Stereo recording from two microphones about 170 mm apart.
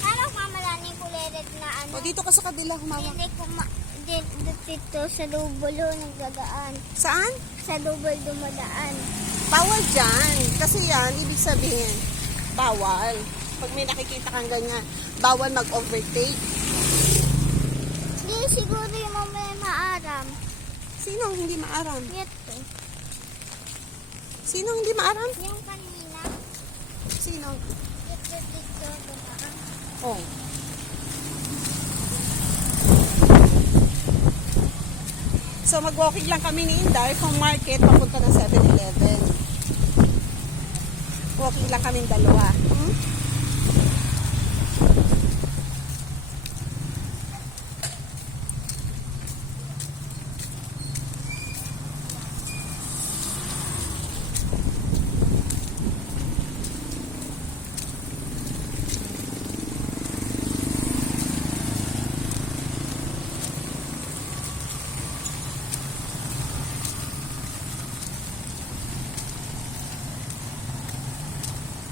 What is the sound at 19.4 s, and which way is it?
Speech, 5° right (ahead or behind).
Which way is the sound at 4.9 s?
5° right (ahead or behind).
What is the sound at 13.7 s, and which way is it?
Speech, 40° right (ahead or behind).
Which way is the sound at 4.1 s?
40° left (ahead or behind).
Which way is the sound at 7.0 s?
15° right (ahead or behind).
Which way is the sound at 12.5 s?
30° right (ahead or behind).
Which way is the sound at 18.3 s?
25° right (ahead or behind).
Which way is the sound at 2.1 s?
25° right (ahead or behind).